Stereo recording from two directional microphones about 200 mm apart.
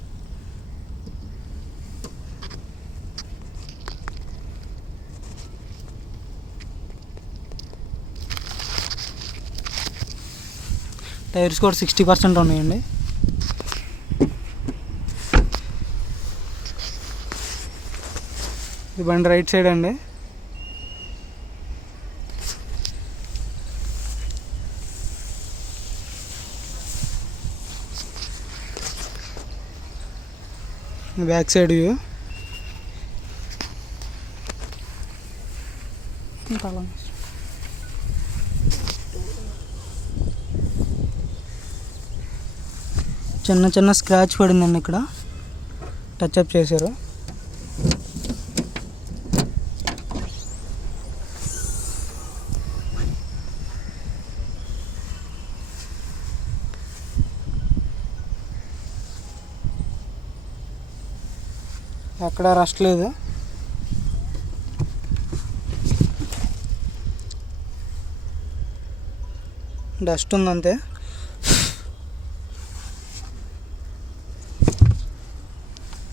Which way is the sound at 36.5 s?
10° left (ahead or behind).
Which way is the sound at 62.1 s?
10° right (ahead or behind).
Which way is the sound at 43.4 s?
Centre (ahead or behind).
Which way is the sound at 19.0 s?
10° right (ahead or behind).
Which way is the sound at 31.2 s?
Centre (ahead or behind).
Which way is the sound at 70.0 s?
5° left (ahead or behind).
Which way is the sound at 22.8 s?
45° right (ahead or behind).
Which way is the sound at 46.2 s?
15° left (ahead or behind).